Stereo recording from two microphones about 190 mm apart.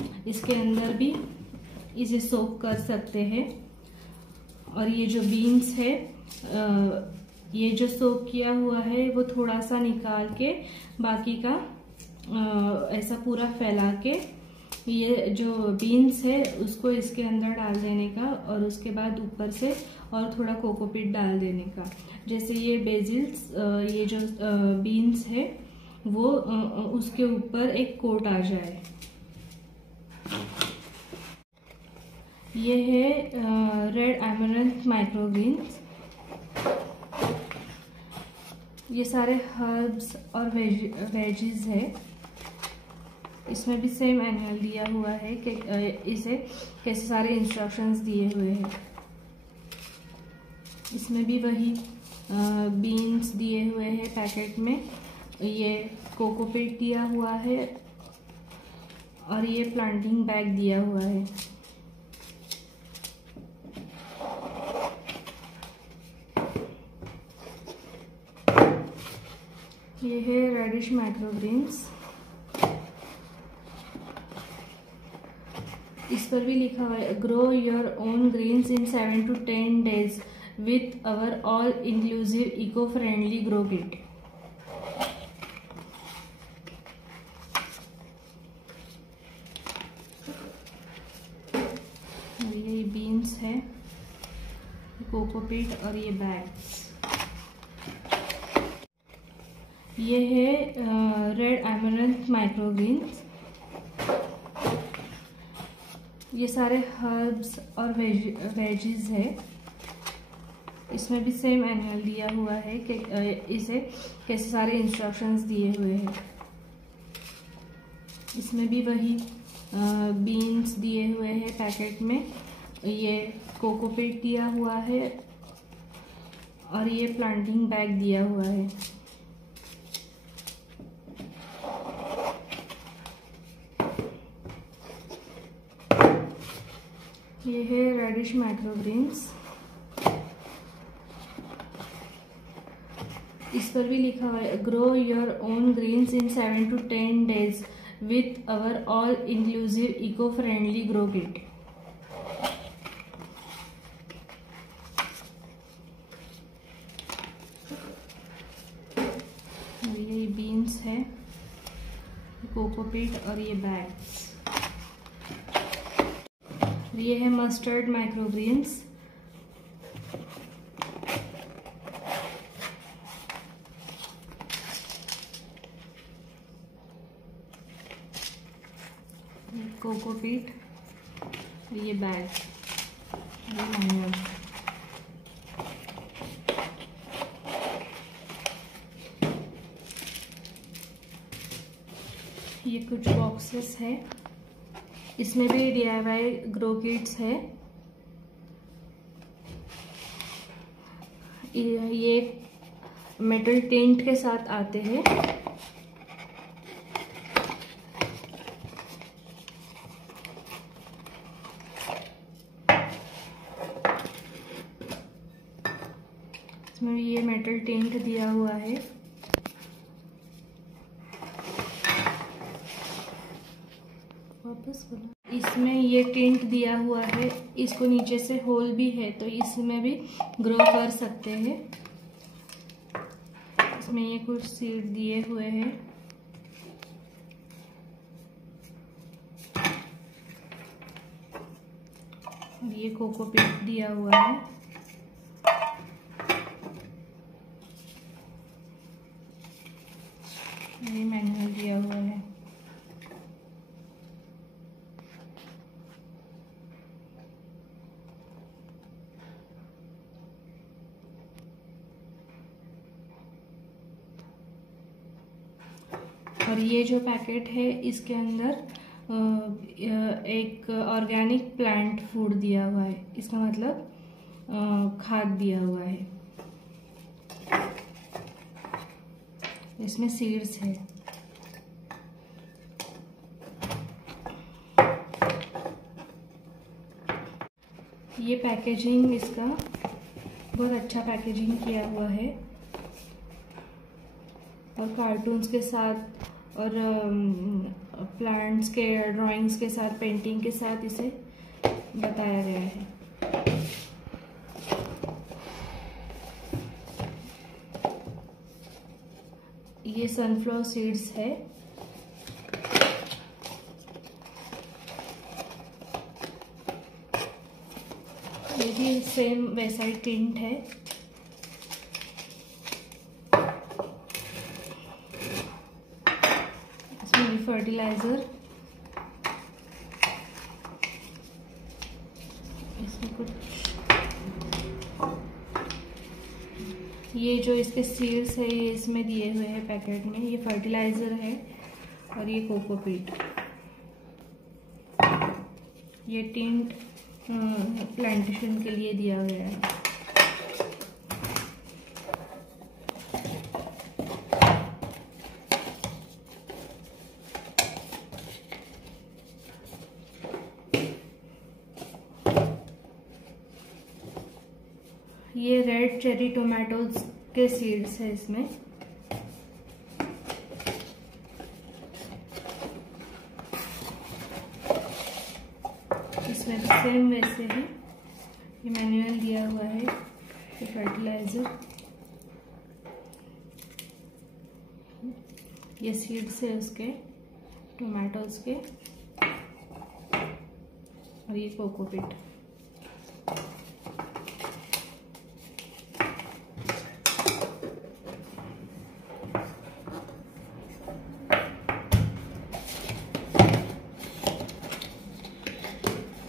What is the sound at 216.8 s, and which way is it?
A woman's voice, 20° left (ahead or behind).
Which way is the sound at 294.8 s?
35° left (ahead or behind).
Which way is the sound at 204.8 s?
5° left (ahead or behind).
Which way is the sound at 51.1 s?
25° left (ahead or behind).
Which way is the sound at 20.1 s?
30° left (ahead or behind).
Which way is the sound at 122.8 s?
25° left (ahead or behind).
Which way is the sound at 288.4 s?
40° left (ahead or behind).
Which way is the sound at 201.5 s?
15° left (ahead or behind).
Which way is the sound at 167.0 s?
25° left (ahead or behind).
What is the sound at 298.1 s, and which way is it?
A woman's voice, 35° left (ahead or behind).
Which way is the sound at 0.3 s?
25° left (ahead or behind).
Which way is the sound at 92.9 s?
25° left (ahead or behind).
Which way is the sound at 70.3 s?
25° left (ahead or behind).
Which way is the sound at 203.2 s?
20° left (ahead or behind).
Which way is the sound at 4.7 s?
30° left (ahead or behind).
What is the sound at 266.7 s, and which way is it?
Speech, 35° left (ahead or behind).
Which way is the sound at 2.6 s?
30° left (ahead or behind).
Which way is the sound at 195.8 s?
15° left (ahead or behind).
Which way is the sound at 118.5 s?
25° left (ahead or behind).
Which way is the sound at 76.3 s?
25° left (ahead or behind).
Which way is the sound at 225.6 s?
30° left (ahead or behind).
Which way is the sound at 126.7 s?
25° left (ahead or behind).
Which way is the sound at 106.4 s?
25° left (ahead or behind).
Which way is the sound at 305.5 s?
Centre (ahead or behind).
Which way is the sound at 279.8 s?
30° left (ahead or behind).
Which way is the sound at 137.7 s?
25° left (ahead or behind).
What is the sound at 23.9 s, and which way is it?
A woman's voice, 30° left (ahead or behind).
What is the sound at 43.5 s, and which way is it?
A woman's voice, 20° left (ahead or behind).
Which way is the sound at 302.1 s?
35° left (ahead or behind).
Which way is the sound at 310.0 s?
25° left (ahead or behind).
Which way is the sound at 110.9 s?
25° left (ahead or behind).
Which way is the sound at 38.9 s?
25° left (ahead or behind).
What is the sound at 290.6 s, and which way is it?
A woman's voice, 40° left (ahead or behind).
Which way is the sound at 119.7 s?
30° left (ahead or behind).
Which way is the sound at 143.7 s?
25° left (ahead or behind).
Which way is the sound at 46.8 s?
20° left (ahead or behind).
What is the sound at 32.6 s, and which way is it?
A woman's voice, 30° left (ahead or behind).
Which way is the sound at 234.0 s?
25° left (ahead or behind).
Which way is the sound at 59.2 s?
25° left (ahead or behind).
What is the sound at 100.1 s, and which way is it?
A woman's voice, 30° left (ahead or behind).